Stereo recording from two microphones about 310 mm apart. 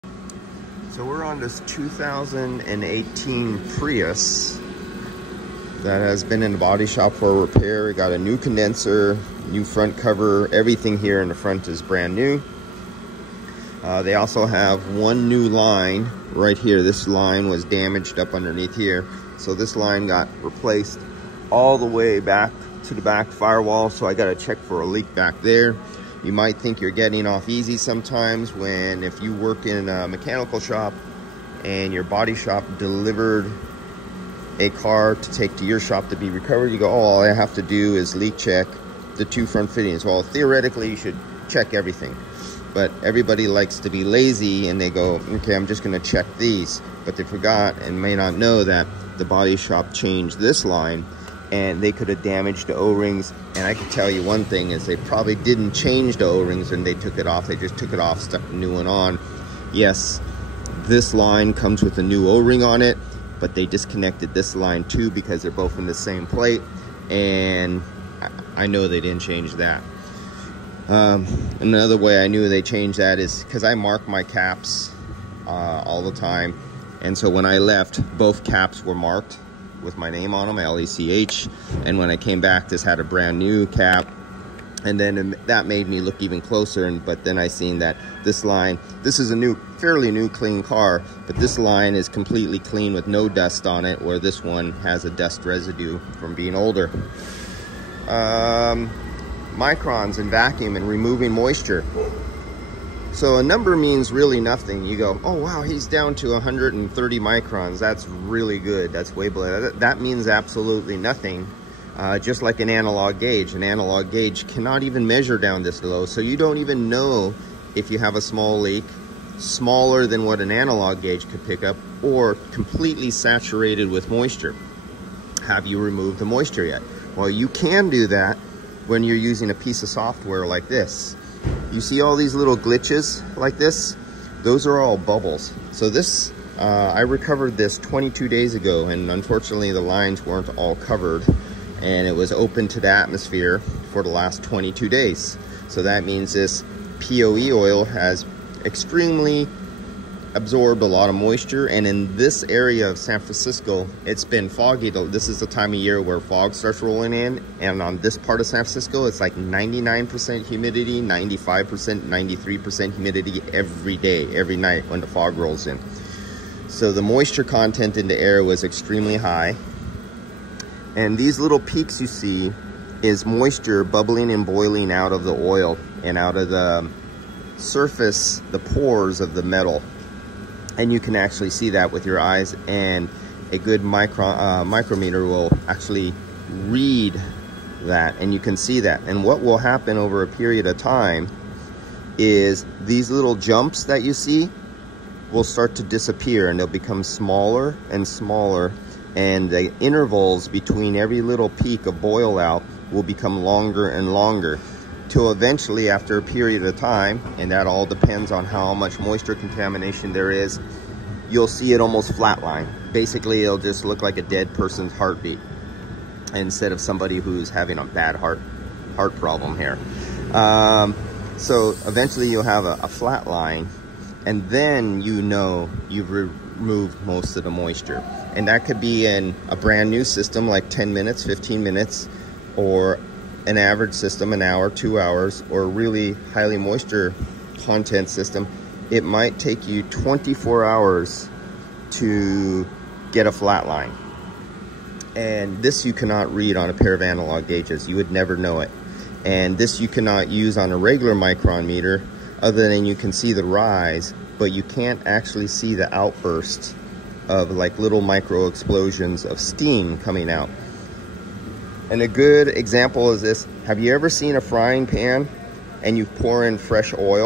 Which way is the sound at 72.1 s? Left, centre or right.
Centre.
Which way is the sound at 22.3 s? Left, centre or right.
Centre.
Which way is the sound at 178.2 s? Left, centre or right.
Centre.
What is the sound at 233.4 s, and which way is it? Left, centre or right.
Speech, centre.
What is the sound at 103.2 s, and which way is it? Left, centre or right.
Speech, centre.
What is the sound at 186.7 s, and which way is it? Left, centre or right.
Speech, centre.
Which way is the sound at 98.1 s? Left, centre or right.
Centre.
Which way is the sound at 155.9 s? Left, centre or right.
Centre.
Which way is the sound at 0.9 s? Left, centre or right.
Centre.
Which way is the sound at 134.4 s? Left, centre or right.
Centre.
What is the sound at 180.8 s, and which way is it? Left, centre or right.
Speech, centre.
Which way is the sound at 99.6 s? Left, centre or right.
Centre.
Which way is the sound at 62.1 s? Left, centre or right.
Centre.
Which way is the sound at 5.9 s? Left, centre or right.
Centre.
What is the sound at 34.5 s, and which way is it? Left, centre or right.
Speech, centre.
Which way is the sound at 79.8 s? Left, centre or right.
Centre.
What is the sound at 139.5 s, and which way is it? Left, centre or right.
Speech, centre.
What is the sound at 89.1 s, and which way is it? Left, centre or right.
Speech, centre.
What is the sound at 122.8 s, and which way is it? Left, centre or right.
Speech, centre.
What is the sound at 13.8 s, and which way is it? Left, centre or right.
Speech, centre.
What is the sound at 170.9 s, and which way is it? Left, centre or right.
Speech, centre.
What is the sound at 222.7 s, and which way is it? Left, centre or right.
Speech, centre.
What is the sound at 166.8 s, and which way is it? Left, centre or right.
Speech, centre.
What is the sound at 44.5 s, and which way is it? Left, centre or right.
Speech, centre.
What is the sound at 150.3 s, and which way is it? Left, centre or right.
Speech, centre.